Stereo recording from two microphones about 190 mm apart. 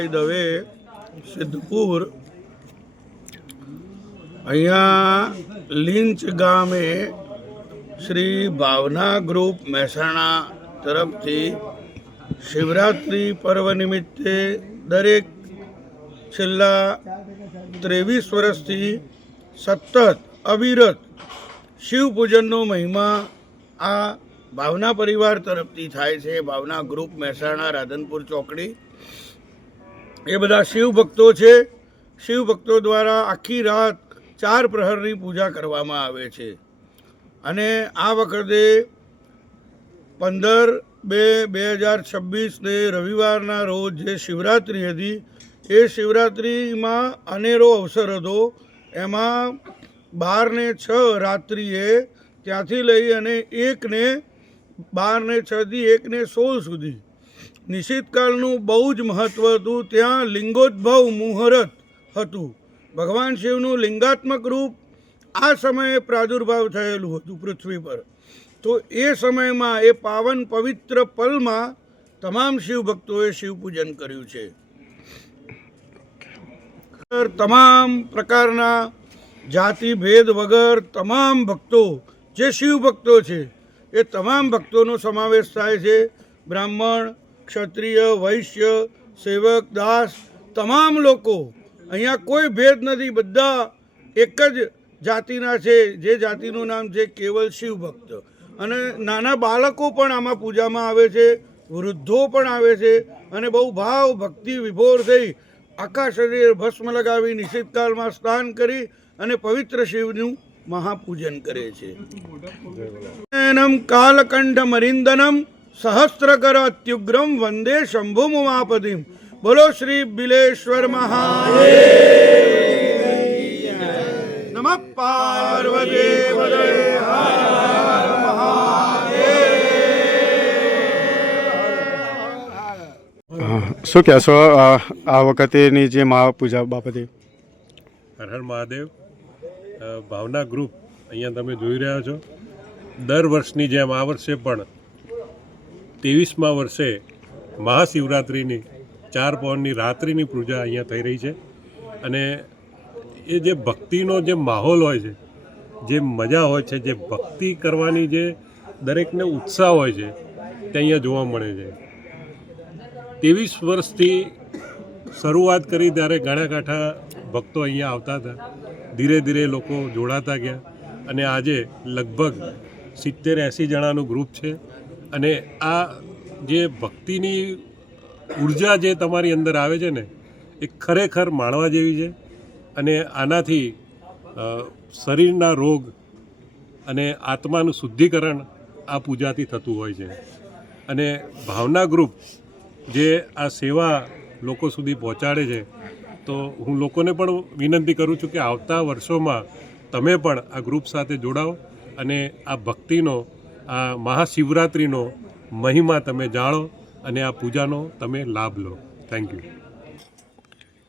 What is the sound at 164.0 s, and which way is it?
A man's voice, 5° right (ahead or behind).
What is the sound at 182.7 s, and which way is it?
A man's voice, 5° left (ahead or behind).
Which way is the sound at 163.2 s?
5° right (ahead or behind).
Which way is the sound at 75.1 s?
5° right (ahead or behind).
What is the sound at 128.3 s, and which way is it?
Music, centre (ahead or behind).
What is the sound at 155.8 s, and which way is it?
A man's voice, 15° left (ahead or behind).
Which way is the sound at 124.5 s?
5° right (ahead or behind).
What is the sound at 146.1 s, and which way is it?
A man's voice, 5° right (ahead or behind).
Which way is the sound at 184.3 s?
20° right (ahead or behind).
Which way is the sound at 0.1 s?
Centre (ahead or behind).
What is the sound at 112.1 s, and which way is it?
Speech, 15° right (ahead or behind).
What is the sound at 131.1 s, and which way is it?
Carnatic music, 30° left (ahead or behind).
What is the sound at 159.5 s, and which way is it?
A man's voice, 5° right (ahead or behind).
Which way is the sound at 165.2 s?
15° right (ahead or behind).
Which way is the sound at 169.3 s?
Centre (ahead or behind).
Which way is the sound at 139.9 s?
5° left (ahead or behind).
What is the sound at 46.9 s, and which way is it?
A man's voice, centre (ahead or behind).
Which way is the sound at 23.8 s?
Centre (ahead or behind).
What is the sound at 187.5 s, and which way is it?
Speech, 5° right (ahead or behind).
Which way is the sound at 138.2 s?
Centre (ahead or behind).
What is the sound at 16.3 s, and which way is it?
Speech, centre (ahead or behind).